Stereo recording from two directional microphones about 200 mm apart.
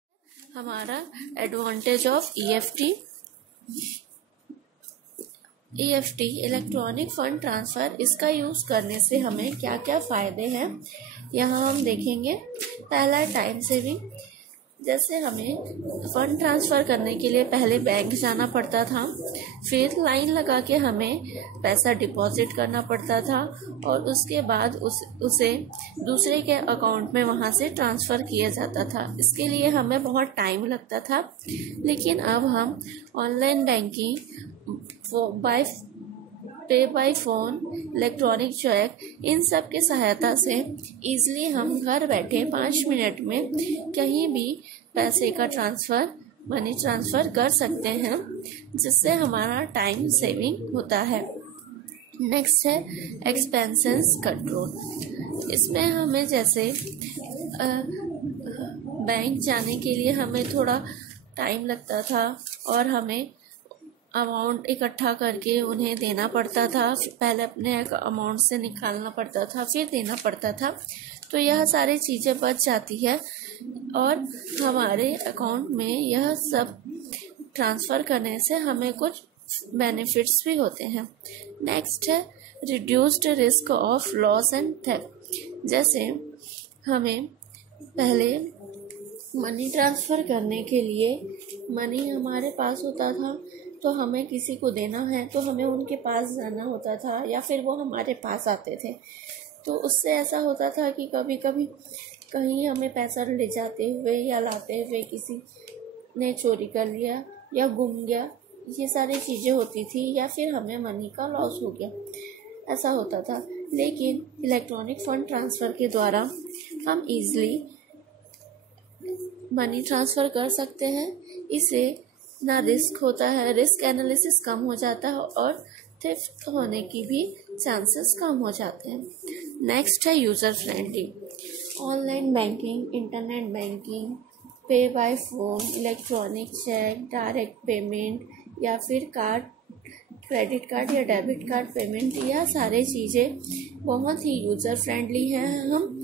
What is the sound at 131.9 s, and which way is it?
A woman's voice, 35° right (ahead or behind).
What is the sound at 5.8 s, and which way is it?
A woman's voice, 50° right (ahead or behind).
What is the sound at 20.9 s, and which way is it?
A woman's voice, 55° right (ahead or behind).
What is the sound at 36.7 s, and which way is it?
A woman's voice, 55° right (ahead or behind).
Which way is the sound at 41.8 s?
40° right (ahead or behind).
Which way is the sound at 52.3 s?
55° right (ahead or behind).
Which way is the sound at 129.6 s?
55° right (ahead or behind).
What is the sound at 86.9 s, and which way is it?
A woman's voice, 50° right (ahead or behind).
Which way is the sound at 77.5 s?
50° right (ahead or behind).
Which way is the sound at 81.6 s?
55° right (ahead or behind).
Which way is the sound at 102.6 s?
40° right (ahead or behind).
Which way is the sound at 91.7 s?
45° right (ahead or behind).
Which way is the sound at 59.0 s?
45° right (ahead or behind).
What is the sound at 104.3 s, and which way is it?
A woman's voice, 40° right (ahead or behind).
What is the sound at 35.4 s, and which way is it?
A woman's voice, 50° right (ahead or behind).